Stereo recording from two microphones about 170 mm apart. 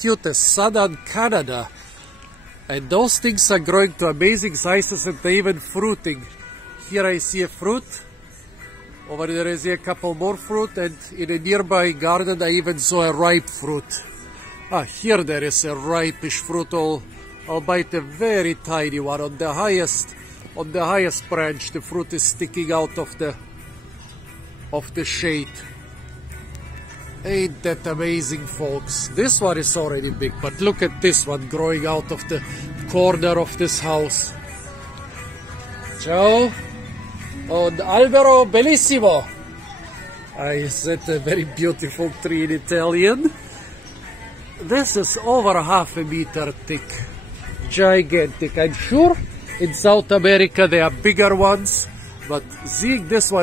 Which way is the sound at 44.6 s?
15° right (ahead or behind).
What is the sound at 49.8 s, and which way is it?
Speech, 5° left (ahead or behind).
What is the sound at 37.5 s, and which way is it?
Speech, 20° right (ahead or behind).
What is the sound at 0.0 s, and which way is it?
Speech, 25° right (ahead or behind).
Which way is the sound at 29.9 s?
20° left (ahead or behind).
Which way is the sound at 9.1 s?
10° right (ahead or behind).